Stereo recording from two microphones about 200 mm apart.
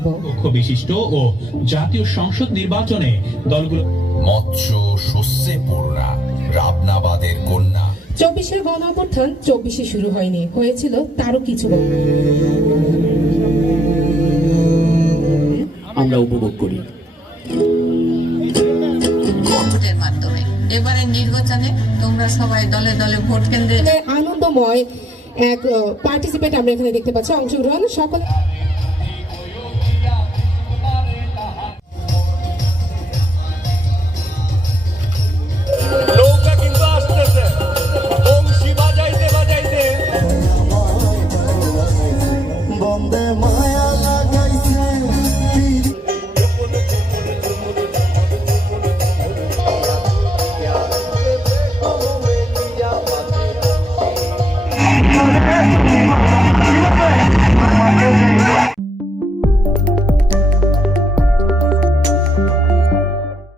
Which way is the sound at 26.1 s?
35° right (ahead or behind).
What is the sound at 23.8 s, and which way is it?
A woman's voice, 35° right (ahead or behind).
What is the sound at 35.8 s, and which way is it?
Music, 30° right (ahead or behind).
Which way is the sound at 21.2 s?
25° left (ahead or behind).